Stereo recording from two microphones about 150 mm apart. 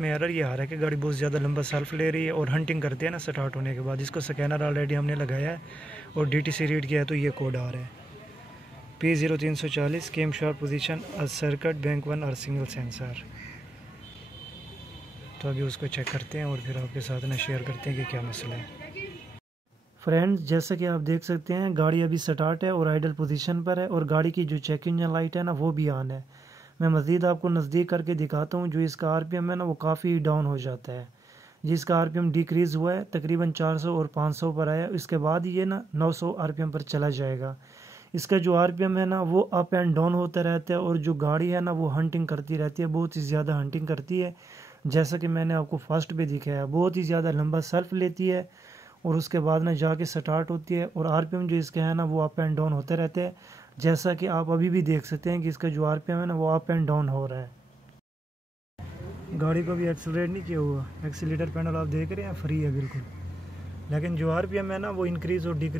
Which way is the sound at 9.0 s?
Centre (ahead or behind).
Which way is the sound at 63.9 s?
Centre (ahead or behind).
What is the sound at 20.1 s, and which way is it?
Speech, 20° right (ahead or behind).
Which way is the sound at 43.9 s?
20° right (ahead or behind).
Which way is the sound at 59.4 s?
10° right (ahead or behind).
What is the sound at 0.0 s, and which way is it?
Speech, 5° left (ahead or behind).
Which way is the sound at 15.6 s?
5° left (ahead or behind).